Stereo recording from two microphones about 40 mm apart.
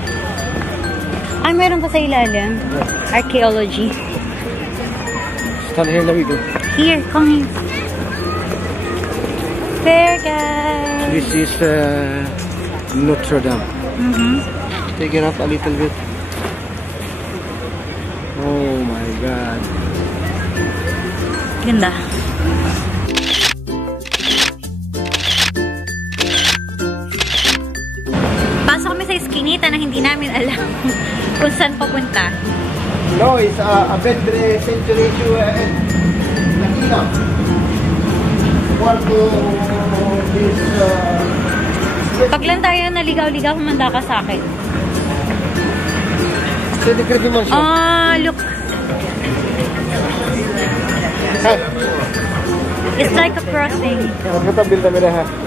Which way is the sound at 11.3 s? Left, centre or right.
Left.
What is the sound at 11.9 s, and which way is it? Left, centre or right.
Speech, left.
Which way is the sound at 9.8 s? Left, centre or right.
Centre.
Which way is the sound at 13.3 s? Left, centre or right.
Centre.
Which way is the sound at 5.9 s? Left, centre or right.
Left.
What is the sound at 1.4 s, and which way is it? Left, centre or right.
Speech, centre.